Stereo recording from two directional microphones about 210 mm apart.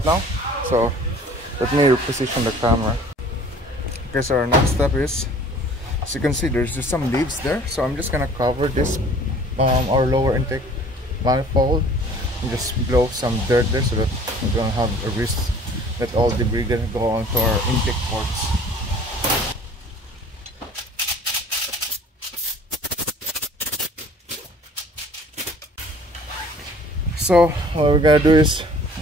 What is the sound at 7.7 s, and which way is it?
Speech, 5° right (ahead or behind).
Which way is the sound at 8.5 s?
30° right (ahead or behind).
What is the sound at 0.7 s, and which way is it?
Speech, 15° right (ahead or behind).